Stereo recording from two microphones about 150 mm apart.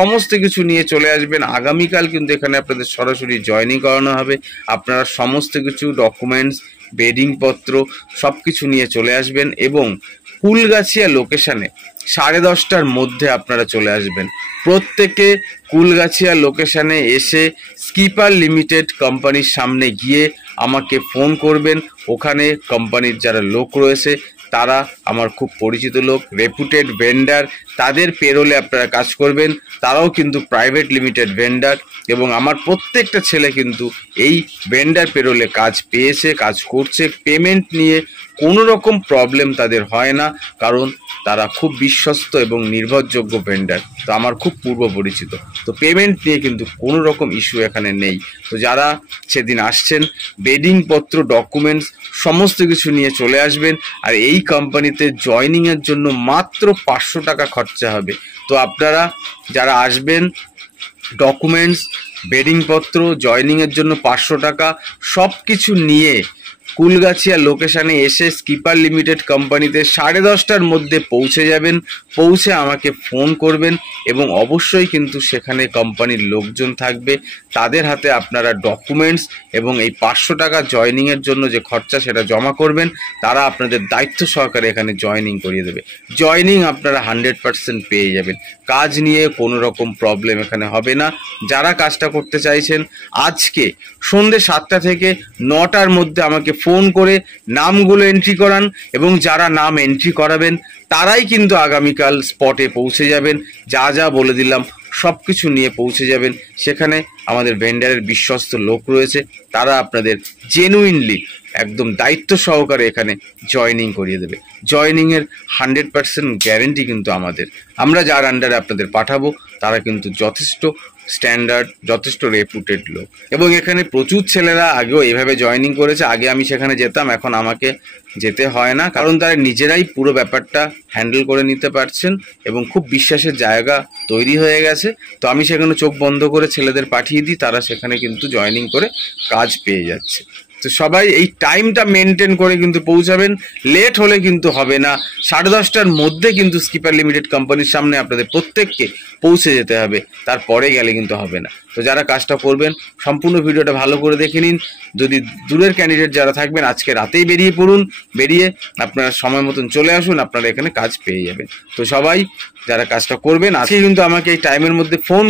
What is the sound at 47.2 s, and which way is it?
Speech, 15° left (ahead or behind).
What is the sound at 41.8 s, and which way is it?
Speech, 15° left (ahead or behind).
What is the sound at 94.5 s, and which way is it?
Speech, 15° left (ahead or behind).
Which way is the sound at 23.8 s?
15° left (ahead or behind).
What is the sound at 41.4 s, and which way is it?
Speech, 5° left (ahead or behind).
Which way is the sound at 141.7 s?
15° left (ahead or behind).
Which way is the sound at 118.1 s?
15° left (ahead or behind).